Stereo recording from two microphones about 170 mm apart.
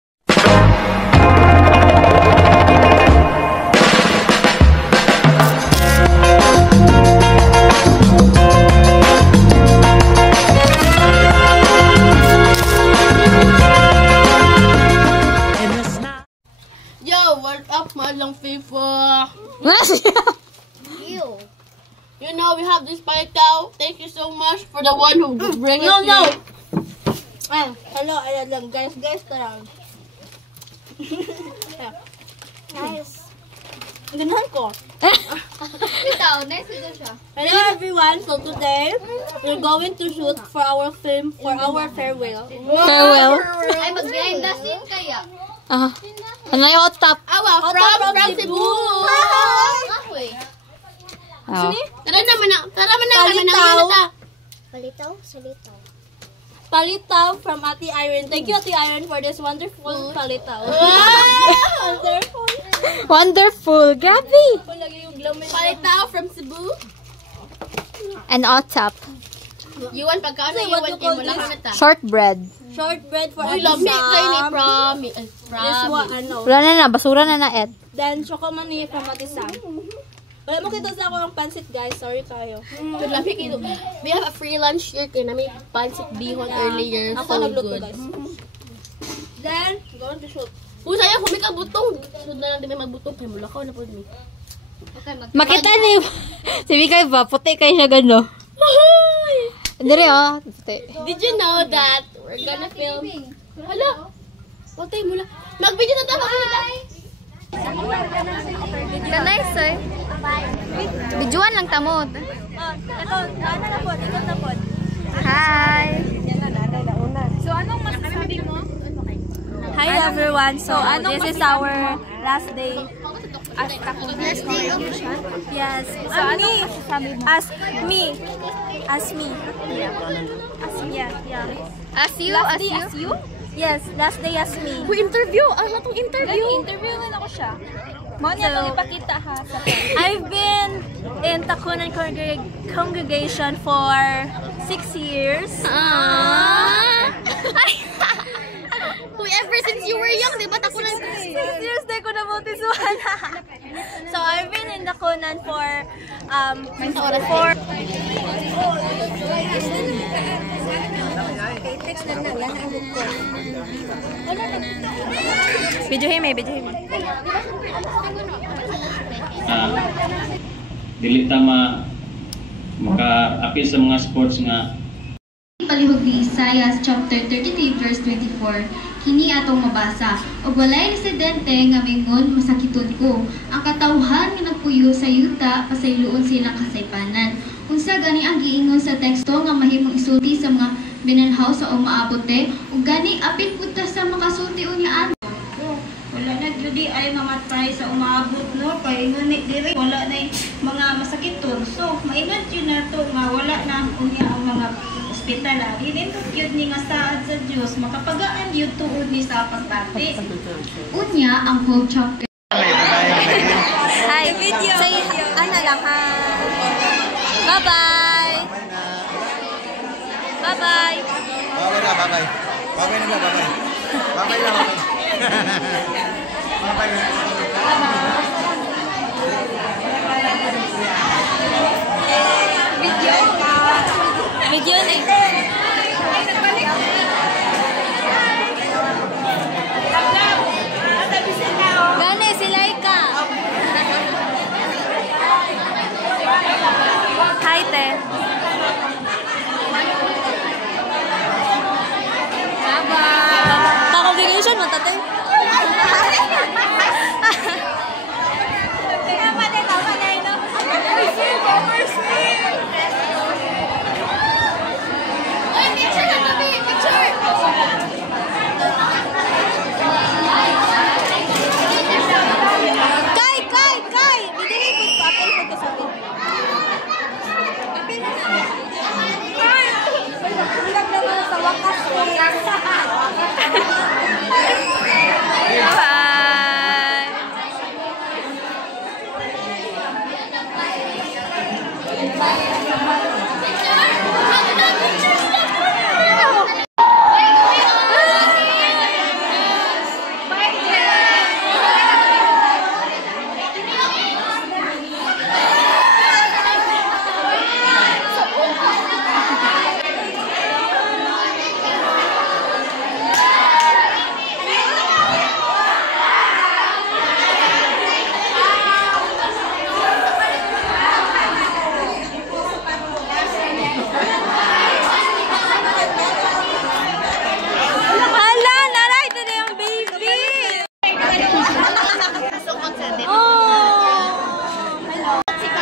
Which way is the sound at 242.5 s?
40° left (ahead or behind).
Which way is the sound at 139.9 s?
5° right (ahead or behind).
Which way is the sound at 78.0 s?
35° right (ahead or behind).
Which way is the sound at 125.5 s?
10° right (ahead or behind).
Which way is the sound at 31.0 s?
40° right (ahead or behind).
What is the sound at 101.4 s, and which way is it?
A woman's voice, 40° right (ahead or behind).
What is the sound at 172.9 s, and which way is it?
A man's voice, 15° right (ahead or behind).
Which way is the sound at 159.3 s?
55° right (ahead or behind).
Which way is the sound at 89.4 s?
50° right (ahead or behind).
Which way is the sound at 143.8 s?
5° right (ahead or behind).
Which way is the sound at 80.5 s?
35° right (ahead or behind).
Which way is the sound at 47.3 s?
50° right (ahead or behind).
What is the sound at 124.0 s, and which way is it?
Speech, 65° right (ahead or behind).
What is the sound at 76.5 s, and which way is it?
Speech, 15° left (ahead or behind).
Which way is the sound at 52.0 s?
35° right (ahead or behind).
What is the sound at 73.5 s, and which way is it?
Speech, 45° right (ahead or behind).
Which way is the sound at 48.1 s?
50° right (ahead or behind).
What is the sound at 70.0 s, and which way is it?
A woman's voice, 50° right (ahead or behind).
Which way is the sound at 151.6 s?
Centre (ahead or behind).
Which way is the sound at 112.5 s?
5° right (ahead or behind).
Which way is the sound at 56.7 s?
30° right (ahead or behind).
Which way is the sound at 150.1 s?
75° right (ahead or behind).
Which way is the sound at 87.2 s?
25° right (ahead or behind).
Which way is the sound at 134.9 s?
65° right (ahead or behind).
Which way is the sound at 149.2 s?
75° right (ahead or behind).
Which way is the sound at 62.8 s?
35° left (ahead or behind).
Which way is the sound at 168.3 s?
65° right (ahead or behind).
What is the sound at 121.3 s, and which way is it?
Speech, centre (ahead or behind).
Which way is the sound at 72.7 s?
30° right (ahead or behind).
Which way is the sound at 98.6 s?
45° right (ahead or behind).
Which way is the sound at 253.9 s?
35° right (ahead or behind).